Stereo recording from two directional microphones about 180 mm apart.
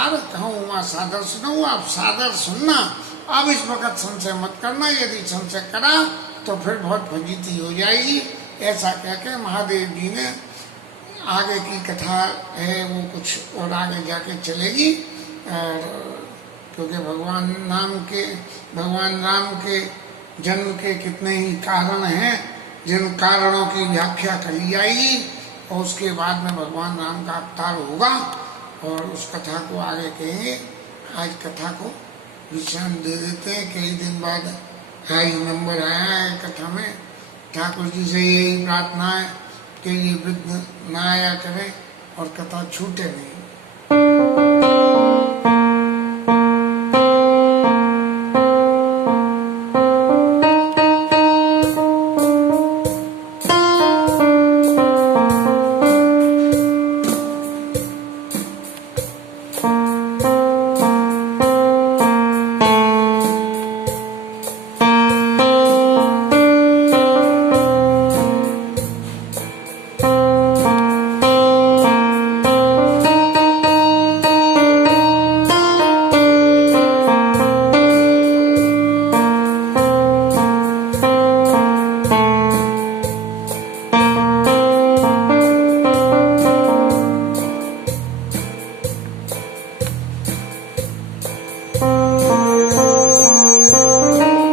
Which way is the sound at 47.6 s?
15° right (ahead or behind).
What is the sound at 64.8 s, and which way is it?
Music, 15° right (ahead or behind).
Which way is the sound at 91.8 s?
20° right (ahead or behind).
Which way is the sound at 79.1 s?
20° right (ahead or behind).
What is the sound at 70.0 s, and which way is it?
Music, 15° right (ahead or behind).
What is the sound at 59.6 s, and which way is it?
Music, 15° right (ahead or behind).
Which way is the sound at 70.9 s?
15° right (ahead or behind).